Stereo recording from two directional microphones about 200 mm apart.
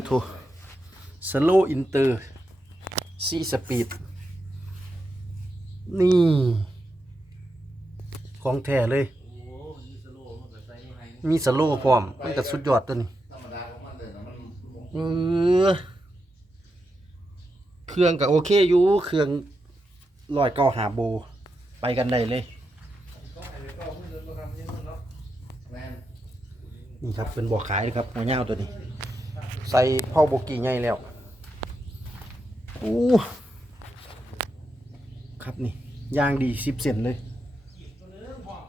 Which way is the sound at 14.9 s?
25° right (ahead or behind).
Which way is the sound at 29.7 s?
15° right (ahead or behind).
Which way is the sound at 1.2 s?
10° right (ahead or behind).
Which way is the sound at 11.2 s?
15° right (ahead or behind).